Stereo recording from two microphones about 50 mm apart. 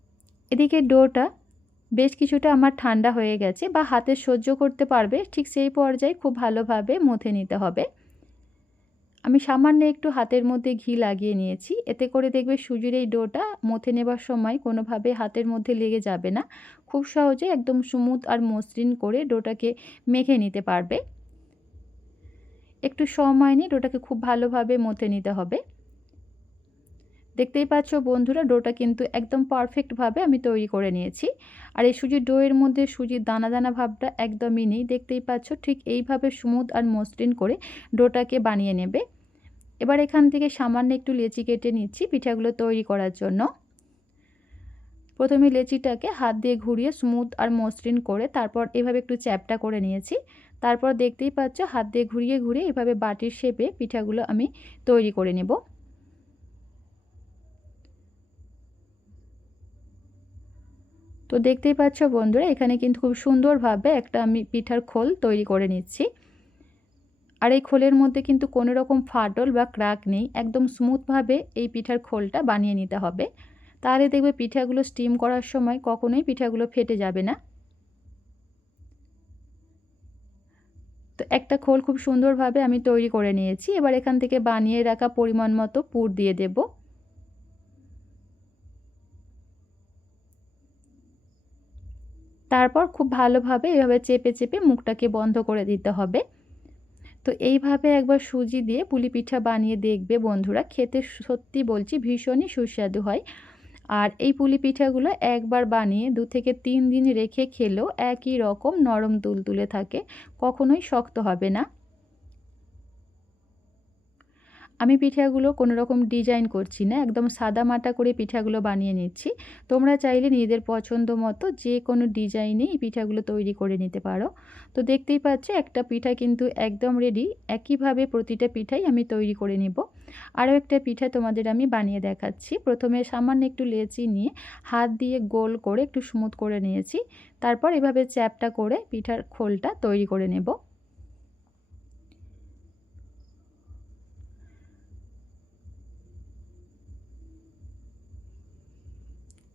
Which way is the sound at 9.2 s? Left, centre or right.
Left.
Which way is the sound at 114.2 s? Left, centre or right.
Left.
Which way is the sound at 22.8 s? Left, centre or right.
Left.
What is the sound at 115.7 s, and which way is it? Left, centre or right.
Speech, left.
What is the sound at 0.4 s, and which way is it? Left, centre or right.
A woman's voice, left.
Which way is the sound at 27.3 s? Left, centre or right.
Left.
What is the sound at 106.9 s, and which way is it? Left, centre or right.
Speech, left.